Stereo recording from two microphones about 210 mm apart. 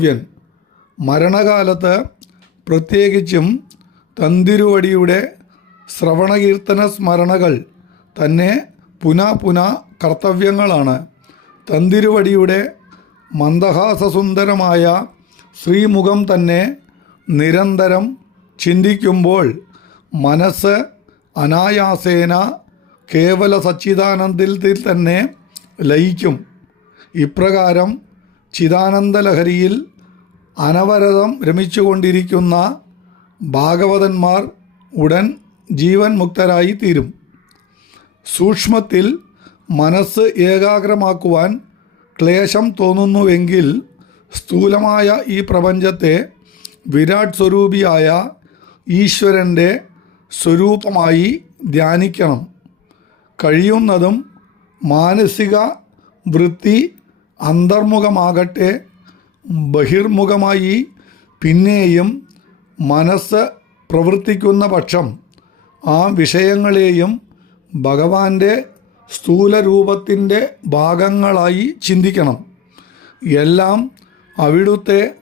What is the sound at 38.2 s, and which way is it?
Speech, 45° left (ahead or behind).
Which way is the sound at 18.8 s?
50° left (ahead or behind).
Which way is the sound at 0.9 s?
45° left (ahead or behind).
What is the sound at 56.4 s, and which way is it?
A man's voice, 45° left (ahead or behind).